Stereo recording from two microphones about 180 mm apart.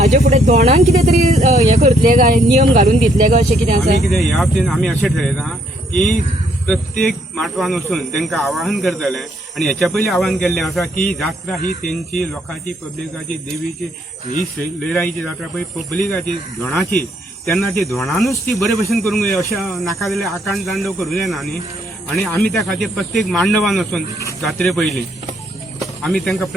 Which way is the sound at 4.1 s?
Centre (ahead or behind).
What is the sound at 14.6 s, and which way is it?
Speech, 5° left (ahead or behind).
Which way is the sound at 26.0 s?
5° left (ahead or behind).